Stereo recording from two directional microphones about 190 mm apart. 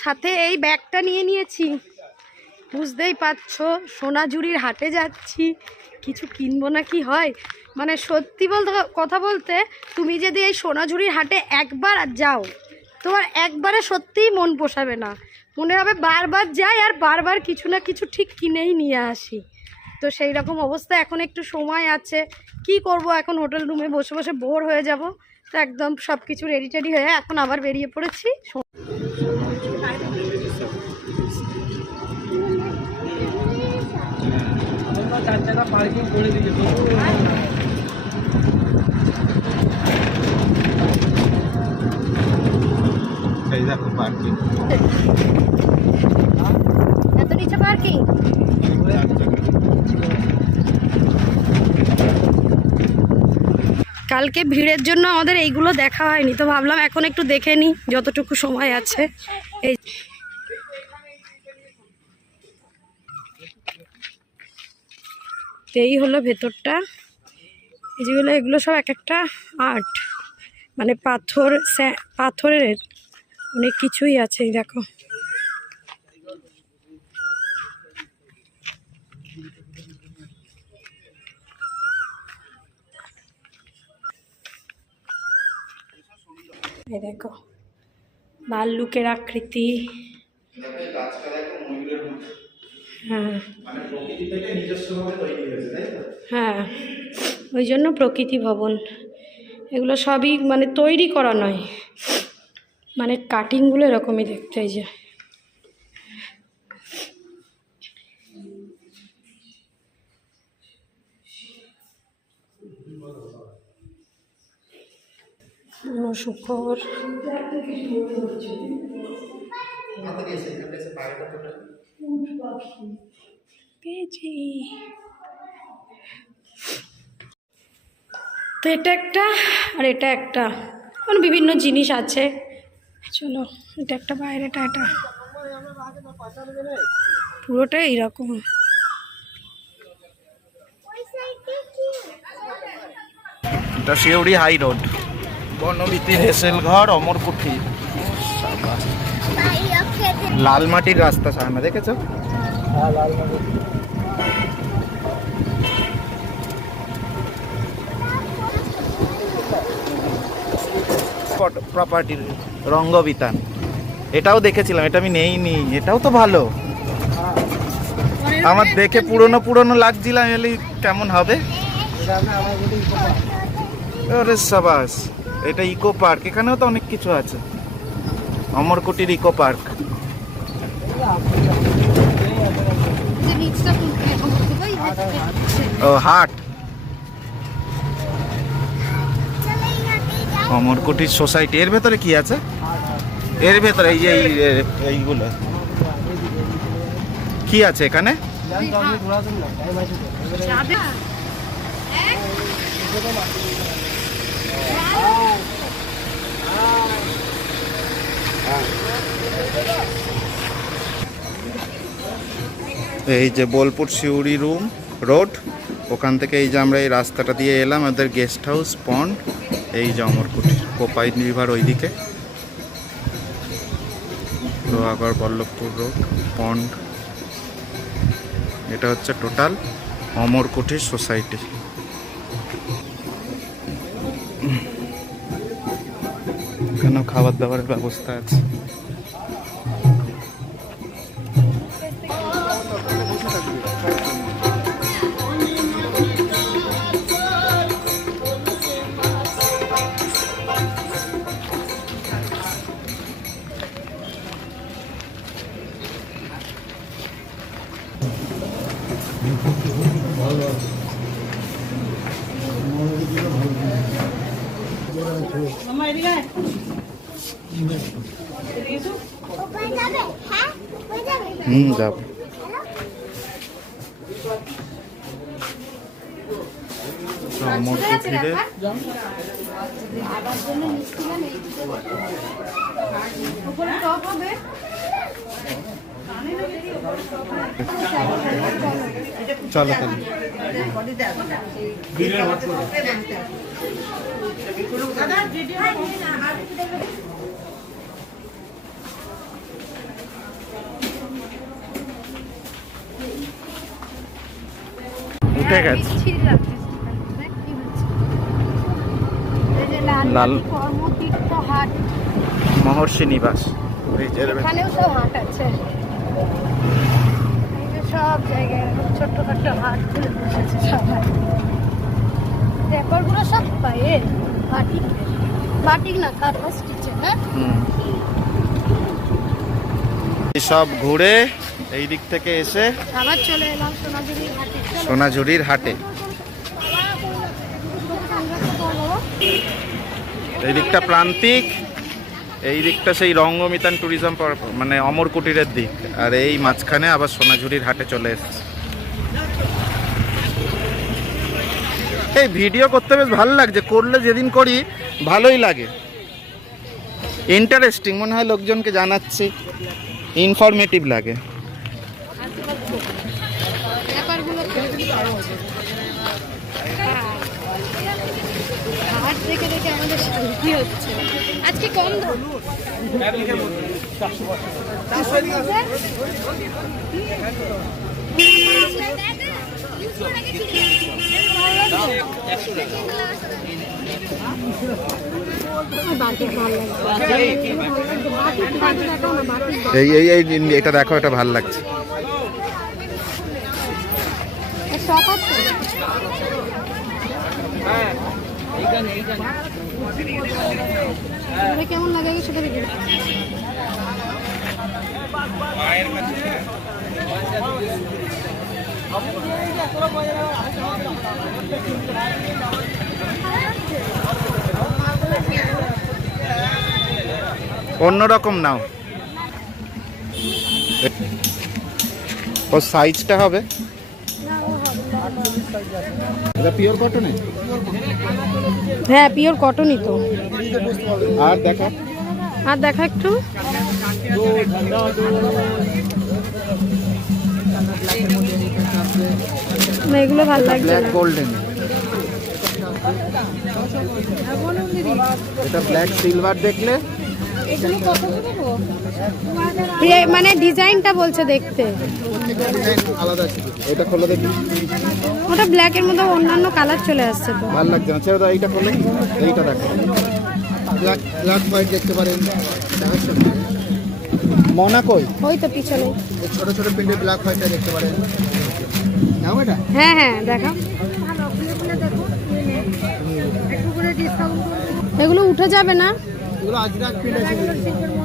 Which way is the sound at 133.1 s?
25° left (ahead or behind).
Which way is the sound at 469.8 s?
5° left (ahead or behind).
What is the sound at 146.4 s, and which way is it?
Speech, 5° left (ahead or behind).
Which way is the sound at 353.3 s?
Centre (ahead or behind).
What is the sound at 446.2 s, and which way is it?
Speech, 25° left (ahead or behind).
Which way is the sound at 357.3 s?
Centre (ahead or behind).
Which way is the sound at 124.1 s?
5° left (ahead or behind).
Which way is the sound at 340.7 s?
Centre (ahead or behind).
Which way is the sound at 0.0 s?
5° left (ahead or behind).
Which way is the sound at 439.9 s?
5° left (ahead or behind).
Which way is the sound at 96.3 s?
Centre (ahead or behind).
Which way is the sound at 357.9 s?
25° right (ahead or behind).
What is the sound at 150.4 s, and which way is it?
Speech, 5° left (ahead or behind).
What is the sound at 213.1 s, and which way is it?
Speech, 5° left (ahead or behind).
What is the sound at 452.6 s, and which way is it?
Speech, 10° right (ahead or behind).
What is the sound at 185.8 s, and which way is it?
Speech, 10° right (ahead or behind).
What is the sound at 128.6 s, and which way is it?
A woman's voice, centre (ahead or behind).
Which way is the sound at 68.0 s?
10° left (ahead or behind).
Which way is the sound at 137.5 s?
5° left (ahead or behind).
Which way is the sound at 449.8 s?
Centre (ahead or behind).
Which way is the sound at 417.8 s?
Centre (ahead or behind).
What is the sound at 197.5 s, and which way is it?
Speech, 15° left (ahead or behind).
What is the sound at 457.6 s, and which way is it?
Speech, 35° left (ahead or behind).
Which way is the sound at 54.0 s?
Centre (ahead or behind).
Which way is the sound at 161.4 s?
15° left (ahead or behind).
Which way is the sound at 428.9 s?
Centre (ahead or behind).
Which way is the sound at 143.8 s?
10° right (ahead or behind).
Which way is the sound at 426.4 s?
60° left (ahead or behind).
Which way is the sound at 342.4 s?
5° left (ahead or behind).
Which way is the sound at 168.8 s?
10° right (ahead or behind).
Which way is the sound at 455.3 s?
5° left (ahead or behind).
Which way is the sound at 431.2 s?
35° left (ahead or behind).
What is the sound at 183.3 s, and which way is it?
Vehicle, 25° right (ahead or behind).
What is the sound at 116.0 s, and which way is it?
A woman's voice, 5° left (ahead or behind).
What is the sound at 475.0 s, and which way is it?
Speech, 20° left (ahead or behind).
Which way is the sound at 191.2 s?
5° left (ahead or behind).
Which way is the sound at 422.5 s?
5° left (ahead or behind).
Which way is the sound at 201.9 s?
35° left (ahead or behind).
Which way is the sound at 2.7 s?
Centre (ahead or behind).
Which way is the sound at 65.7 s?
10° right (ahead or behind).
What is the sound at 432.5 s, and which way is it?
Speech, 5° left (ahead or behind).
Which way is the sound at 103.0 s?
5° left (ahead or behind).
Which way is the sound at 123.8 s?
5° left (ahead or behind).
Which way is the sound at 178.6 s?
Centre (ahead or behind).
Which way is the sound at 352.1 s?
Centre (ahead or behind).